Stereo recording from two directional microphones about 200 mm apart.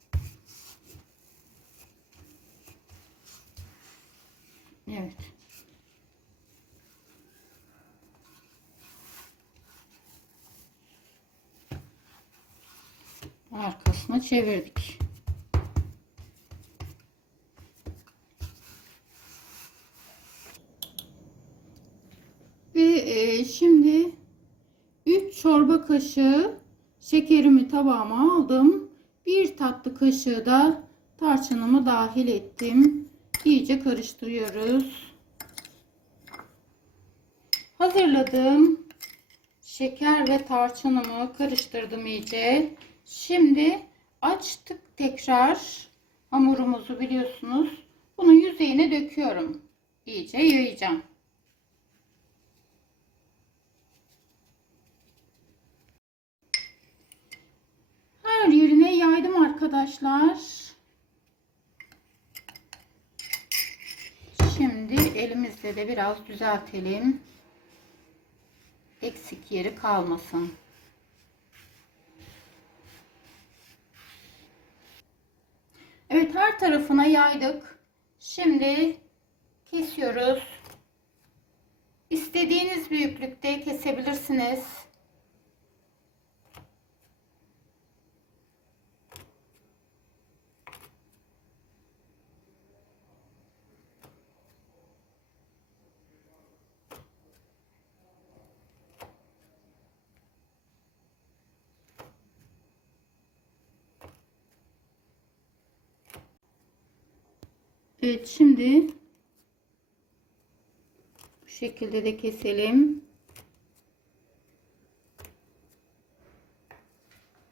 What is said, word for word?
Evet. Arkasına çevirdik. Ve e, şimdi üç çorba kaşığı şekerimi tabağıma aldım. bir tatlı kaşığı da tarçınımı dahil ettim. İyice karıştırıyoruz. Hazırladığım şeker ve tarçınımı karıştırdım iyice. Şimdi açtık tekrar hamurumuzu, biliyorsunuz. Bunun yüzeyine döküyorum. İyice yayacağım. Her yerine yaydım arkadaşlar. Şimdi elimizle de biraz düzeltelim. Eksik yeri kalmasın. Evet, her tarafına yaydık. Şimdi kesiyoruz. İstediğiniz büyüklükte kesebilirsiniz. Evet, şimdi bu şekilde de keselim.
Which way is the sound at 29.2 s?
40° right (ahead or behind).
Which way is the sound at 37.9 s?
40° left (ahead or behind).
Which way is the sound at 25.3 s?
35° right (ahead or behind).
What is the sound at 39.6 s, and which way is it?
Speech, 45° left (ahead or behind).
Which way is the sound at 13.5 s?
45° left (ahead or behind).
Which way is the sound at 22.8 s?
40° right (ahead or behind).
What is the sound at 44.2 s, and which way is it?
Speech, 45° left (ahead or behind).